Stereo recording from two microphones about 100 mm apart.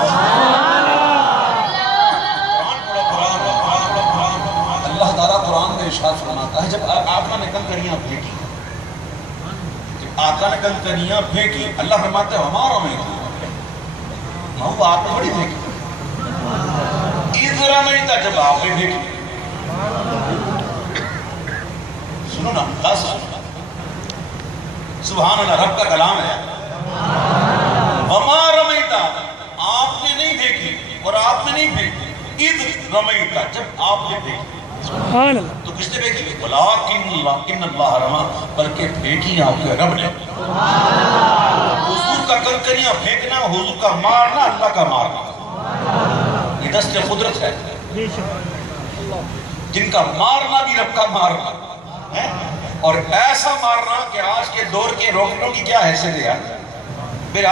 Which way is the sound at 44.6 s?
60° left (ahead or behind).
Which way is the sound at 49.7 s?
60° left (ahead or behind).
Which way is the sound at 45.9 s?
15° right (ahead or behind).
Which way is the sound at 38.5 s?
65° left (ahead or behind).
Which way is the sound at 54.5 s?
60° left (ahead or behind).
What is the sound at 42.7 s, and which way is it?
Speech, 60° left (ahead or behind).